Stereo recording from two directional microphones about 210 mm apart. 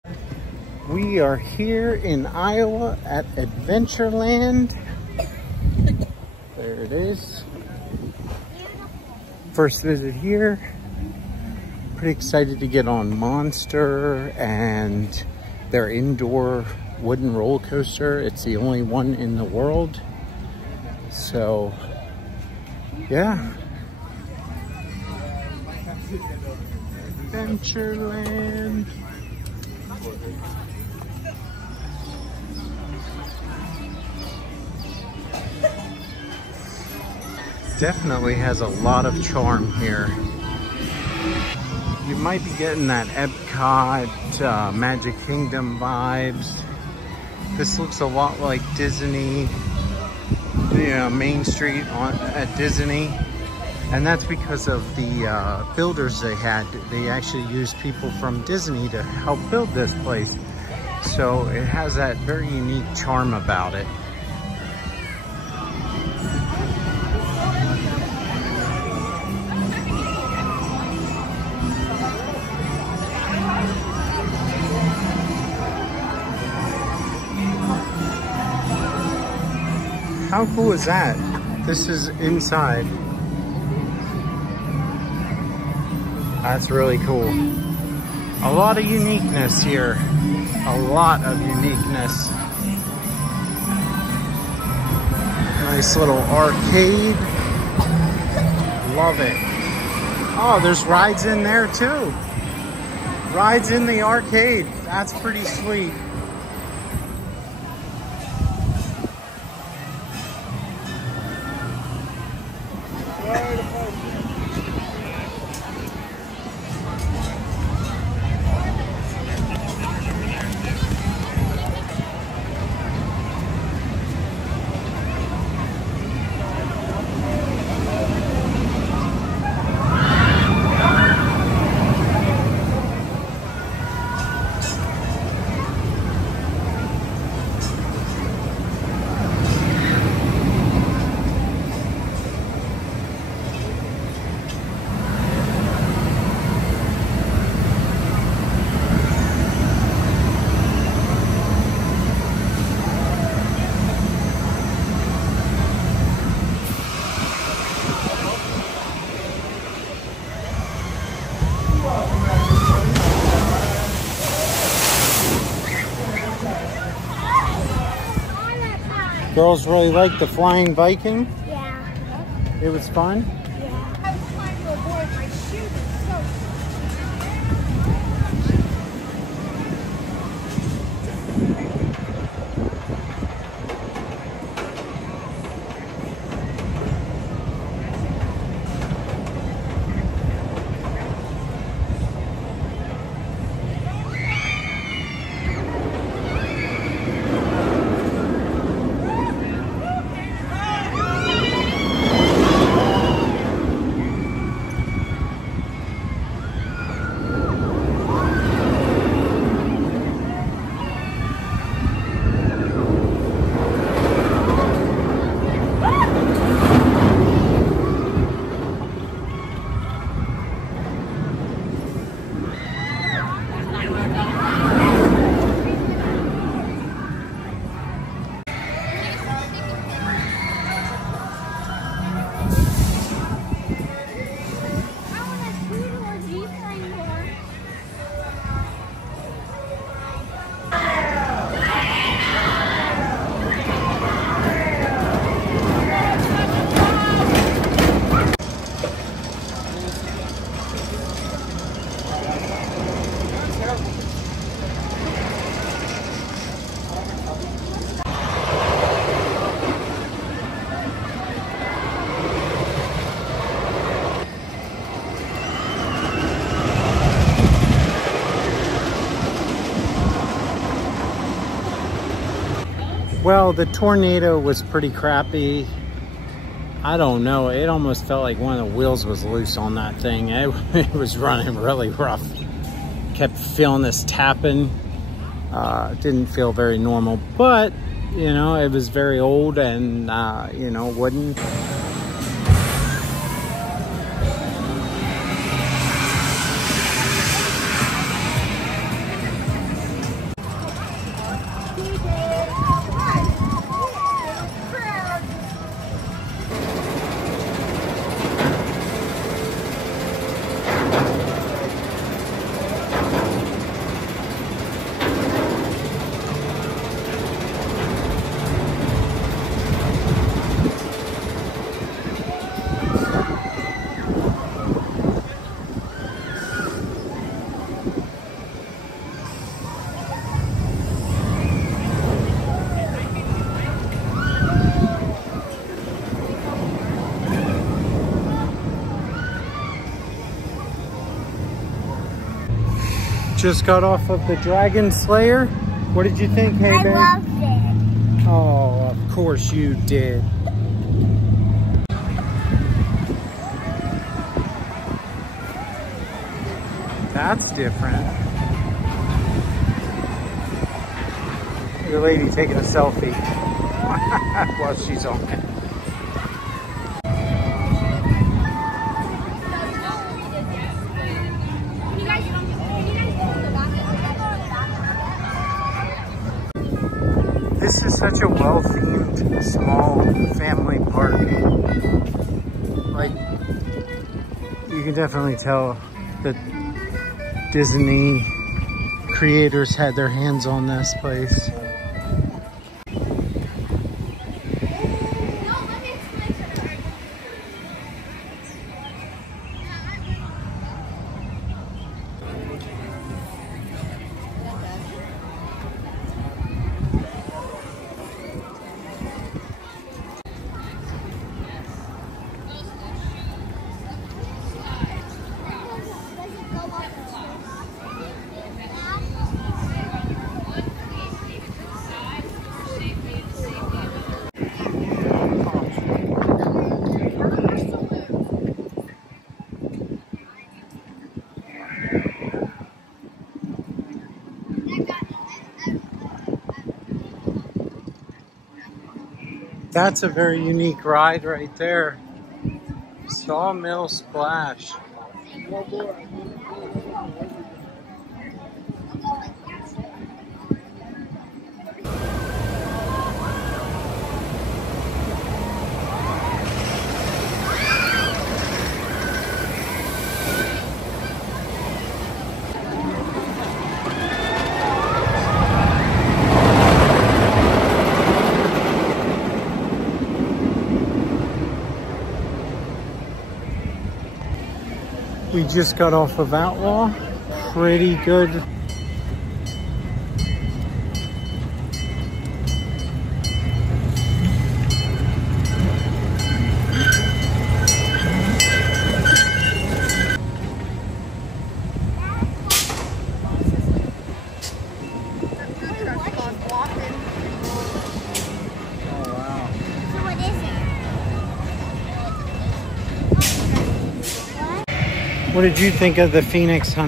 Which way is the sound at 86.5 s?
10° right (ahead or behind).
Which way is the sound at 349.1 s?
10° right (ahead or behind).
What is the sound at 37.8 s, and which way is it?
Speech, centre (ahead or behind).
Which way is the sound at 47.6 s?
5° right (ahead or behind).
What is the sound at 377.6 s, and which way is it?
Speech, 10° right (ahead or behind).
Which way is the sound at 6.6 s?
20° right (ahead or behind).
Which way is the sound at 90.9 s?
5° right (ahead or behind).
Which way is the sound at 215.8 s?
Centre (ahead or behind).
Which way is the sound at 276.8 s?
25° left (ahead or behind).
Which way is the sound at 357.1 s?
10° right (ahead or behind).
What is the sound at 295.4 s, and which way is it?
Vehicle, centre (ahead or behind).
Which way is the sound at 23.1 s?
15° left (ahead or behind).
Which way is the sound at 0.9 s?
10° left (ahead or behind).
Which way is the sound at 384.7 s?
10° right (ahead or behind).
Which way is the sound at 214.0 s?
Centre (ahead or behind).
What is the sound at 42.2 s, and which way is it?
Speech, 10° right (ahead or behind).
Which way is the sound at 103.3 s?
15° right (ahead or behind).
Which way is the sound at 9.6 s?
10° left (ahead or behind).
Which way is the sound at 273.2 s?
10° left (ahead or behind).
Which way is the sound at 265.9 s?
Centre (ahead or behind).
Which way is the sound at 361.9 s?
10° right (ahead or behind).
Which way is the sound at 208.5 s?
Centre (ahead or behind).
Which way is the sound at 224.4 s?
Centre (ahead or behind).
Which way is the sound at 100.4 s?
25° right (ahead or behind).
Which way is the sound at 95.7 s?
15° right (ahead or behind).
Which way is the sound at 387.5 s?
10° right (ahead or behind).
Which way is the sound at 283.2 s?
30° left (ahead or behind).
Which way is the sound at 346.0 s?
5° left (ahead or behind).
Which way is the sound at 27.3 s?
20° right (ahead or behind).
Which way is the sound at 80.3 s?
15° right (ahead or behind).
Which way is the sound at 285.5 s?
10° left (ahead or behind).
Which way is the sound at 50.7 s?
Centre (ahead or behind).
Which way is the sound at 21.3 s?
20° left (ahead or behind).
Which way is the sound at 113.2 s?
Centre (ahead or behind).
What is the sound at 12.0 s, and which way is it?
Speech, 15° left (ahead or behind).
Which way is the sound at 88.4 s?
5° right (ahead or behind).